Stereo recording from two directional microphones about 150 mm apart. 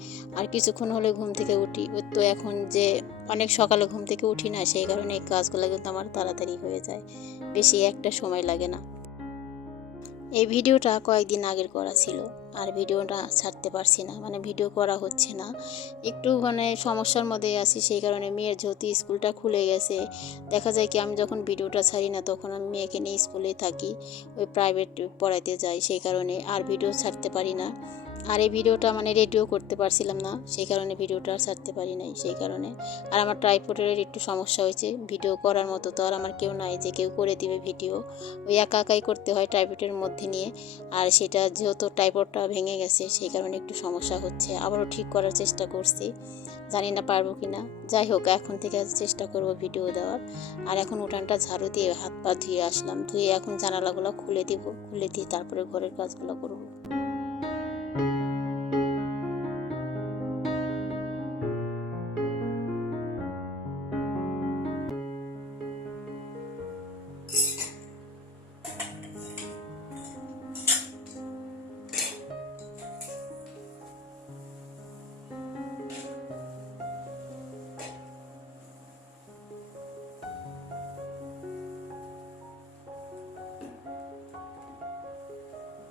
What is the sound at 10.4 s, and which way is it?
A woman's voice, 45° left (ahead or behind).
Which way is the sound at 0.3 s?
45° left (ahead or behind).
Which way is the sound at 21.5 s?
40° left (ahead or behind).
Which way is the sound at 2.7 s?
45° left (ahead or behind).